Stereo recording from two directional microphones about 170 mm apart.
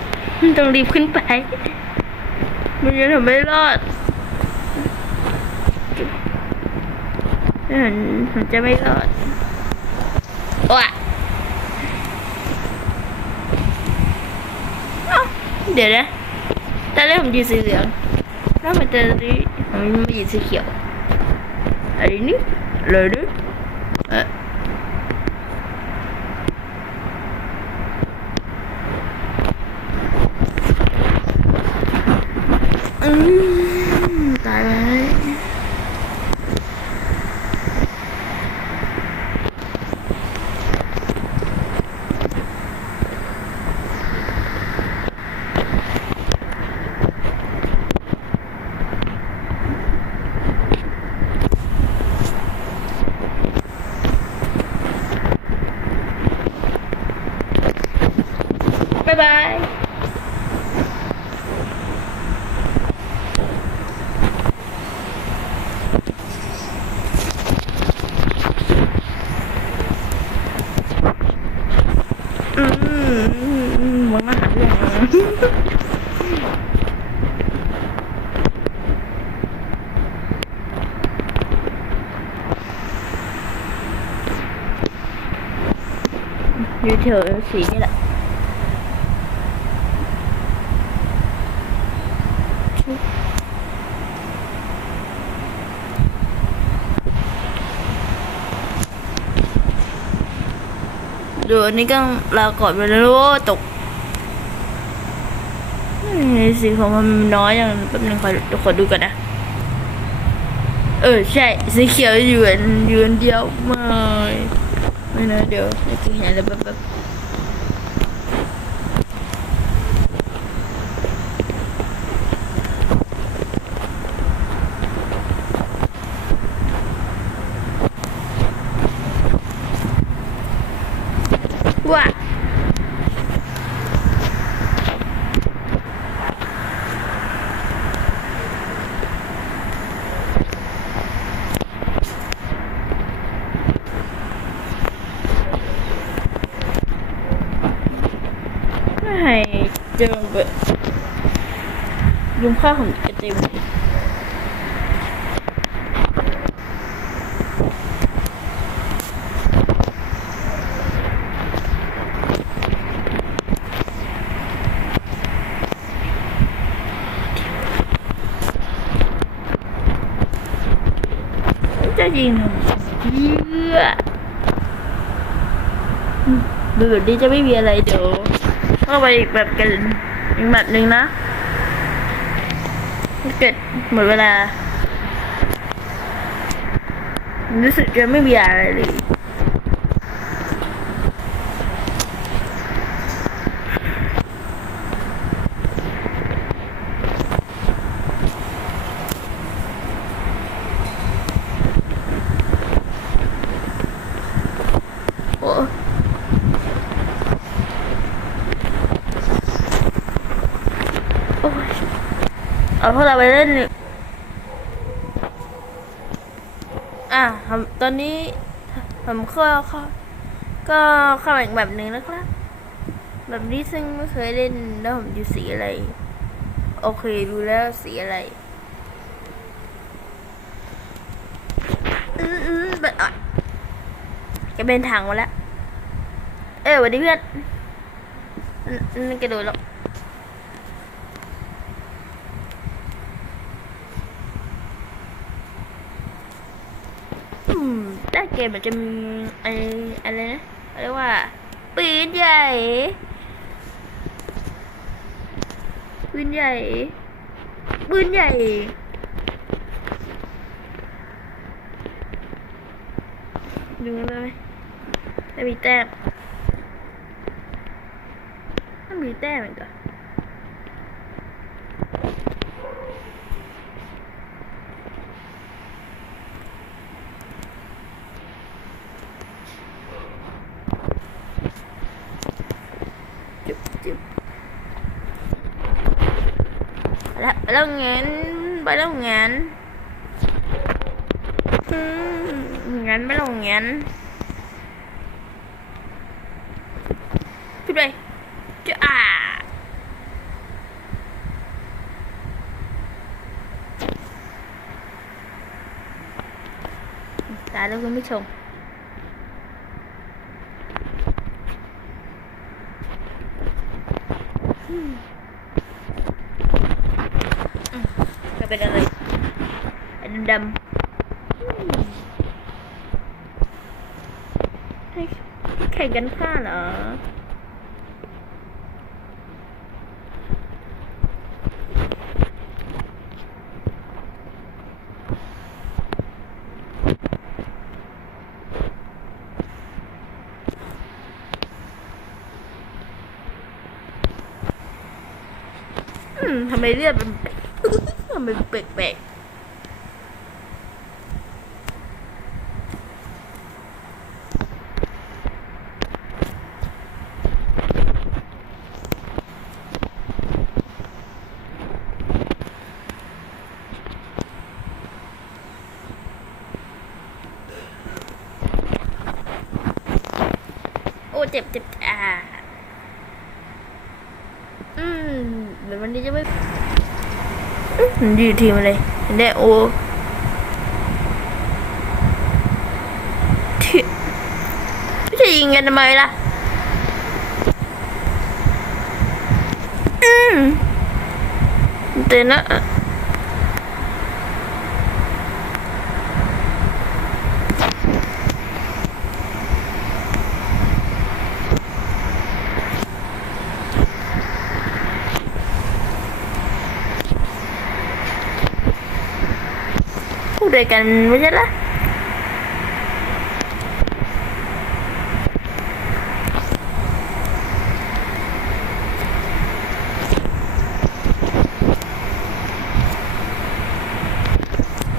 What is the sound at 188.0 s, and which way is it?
Speech, 5° right (ahead or behind).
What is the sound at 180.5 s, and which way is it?
Speech, 15° right (ahead or behind).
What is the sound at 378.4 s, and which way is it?
Speech, centre (ahead or behind).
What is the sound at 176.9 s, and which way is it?
Speech, 5° right (ahead or behind).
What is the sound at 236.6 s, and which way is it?
Speech, 5° right (ahead or behind).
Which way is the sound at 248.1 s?
15° right (ahead or behind).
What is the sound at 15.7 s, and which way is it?
Speech, centre (ahead or behind).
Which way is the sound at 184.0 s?
10° right (ahead or behind).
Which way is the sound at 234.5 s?
5° right (ahead or behind).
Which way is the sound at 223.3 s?
5° left (ahead or behind).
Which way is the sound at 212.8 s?
Centre (ahead or behind).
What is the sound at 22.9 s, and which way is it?
Speech, 5° left (ahead or behind).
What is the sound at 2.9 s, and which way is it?
Speech, 5° left (ahead or behind).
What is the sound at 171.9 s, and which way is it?
Speech, 10° left (ahead or behind).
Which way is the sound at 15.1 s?
Centre (ahead or behind).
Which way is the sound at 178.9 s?
5° right (ahead or behind).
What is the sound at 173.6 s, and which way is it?
Speech, centre (ahead or behind).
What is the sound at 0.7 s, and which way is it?
Speech, 5° left (ahead or behind).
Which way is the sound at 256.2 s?
5° left (ahead or behind).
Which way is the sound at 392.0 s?
5° left (ahead or behind).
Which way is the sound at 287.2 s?
20° right (ahead or behind).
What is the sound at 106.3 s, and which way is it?
Speech, 10° left (ahead or behind).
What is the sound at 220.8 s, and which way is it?
A woman's voice, centre (ahead or behind).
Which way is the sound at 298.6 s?
5° right (ahead or behind).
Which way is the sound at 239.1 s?
Centre (ahead or behind).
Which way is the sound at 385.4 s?
20° right (ahead or behind).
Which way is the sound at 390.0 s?
Centre (ahead or behind).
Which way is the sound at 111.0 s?
5° left (ahead or behind).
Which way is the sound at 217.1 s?
Centre (ahead or behind).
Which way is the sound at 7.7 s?
10° left (ahead or behind).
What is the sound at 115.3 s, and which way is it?
Speech, 15° left (ahead or behind).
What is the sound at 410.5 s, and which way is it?
A woman's voice, 15° right (ahead or behind).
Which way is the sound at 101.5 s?
10° right (ahead or behind).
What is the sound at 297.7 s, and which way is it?
Speech, 5° right (ahead or behind).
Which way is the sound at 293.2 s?
10° right (ahead or behind).